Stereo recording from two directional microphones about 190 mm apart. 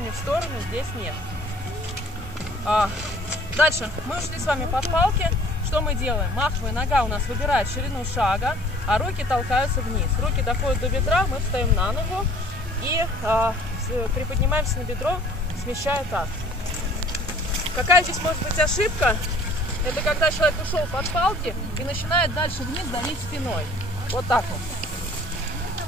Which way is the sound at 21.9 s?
30° left (ahead or behind).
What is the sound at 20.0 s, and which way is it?
Speech, 5° left (ahead or behind).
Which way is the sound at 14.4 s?
10° right (ahead or behind).